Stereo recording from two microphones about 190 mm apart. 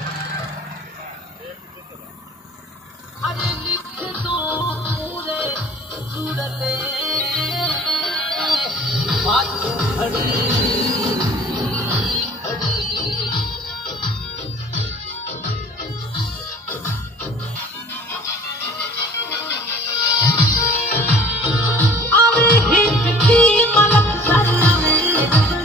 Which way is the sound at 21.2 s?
10° right (ahead or behind).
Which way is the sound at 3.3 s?
Centre (ahead or behind).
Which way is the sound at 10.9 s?
20° right (ahead or behind).